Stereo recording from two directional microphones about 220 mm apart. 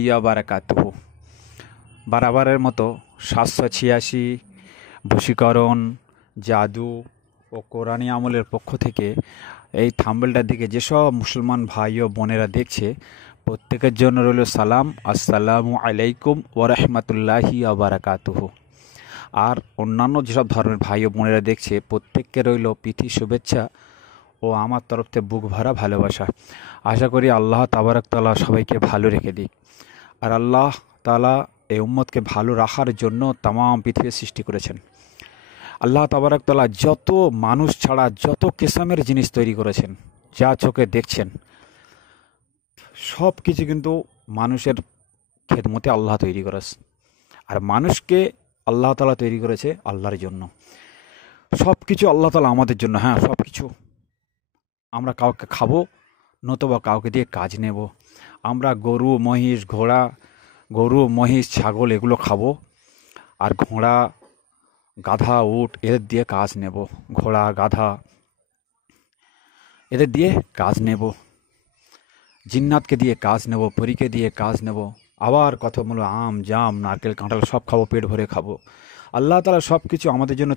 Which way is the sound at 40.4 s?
45° left (ahead or behind).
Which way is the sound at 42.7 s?
45° left (ahead or behind).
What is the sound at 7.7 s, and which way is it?
Speech, 25° left (ahead or behind).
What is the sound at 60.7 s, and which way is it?
Speech, 45° left (ahead or behind).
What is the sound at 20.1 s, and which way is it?
A man's voice, 40° left (ahead or behind).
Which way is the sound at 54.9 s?
45° left (ahead or behind).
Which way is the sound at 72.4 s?
45° left (ahead or behind).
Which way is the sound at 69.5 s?
45° left (ahead or behind).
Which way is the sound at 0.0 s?
45° left (ahead or behind).